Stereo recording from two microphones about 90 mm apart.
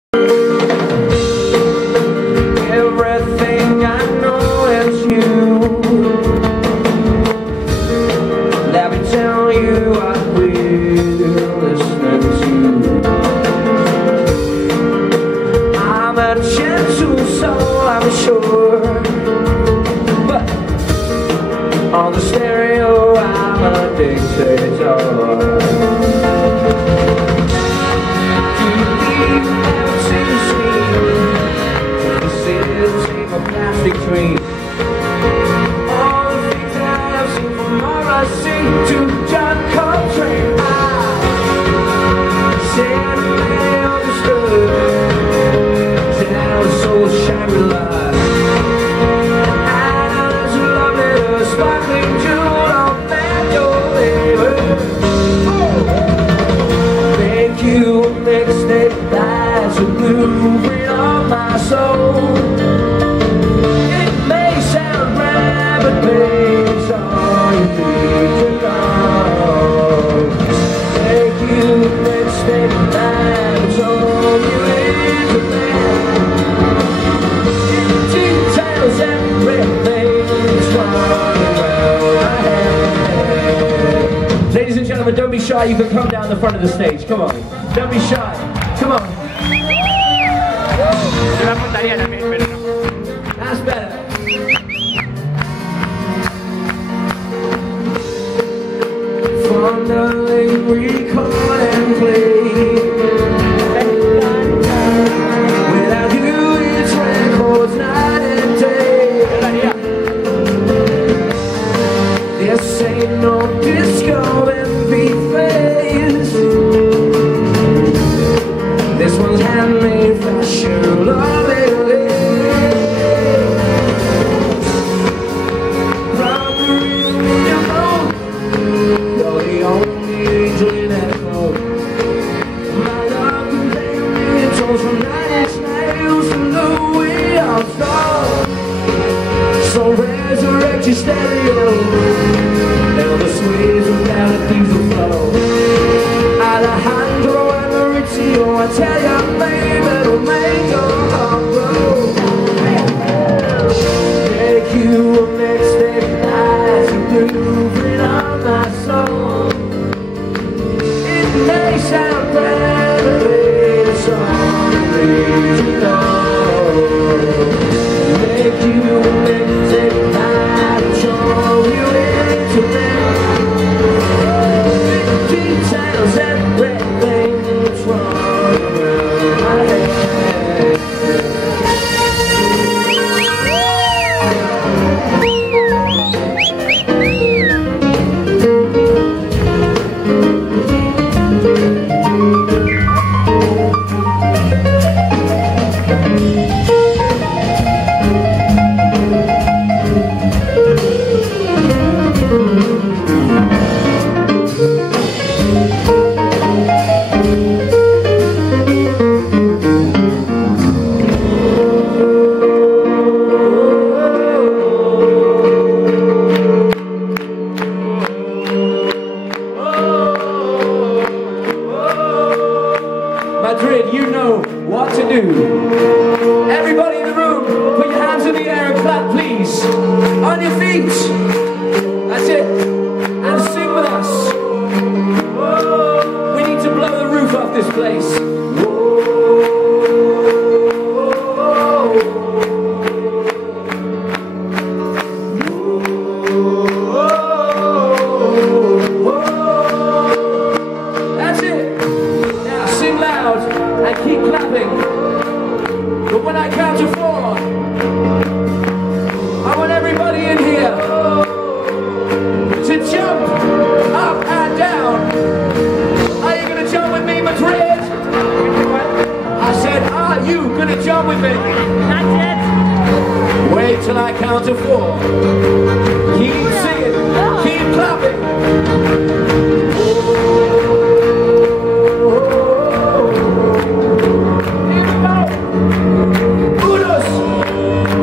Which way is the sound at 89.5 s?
20° left (ahead or behind).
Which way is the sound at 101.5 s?
5° right (ahead or behind).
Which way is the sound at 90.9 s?
Centre (ahead or behind).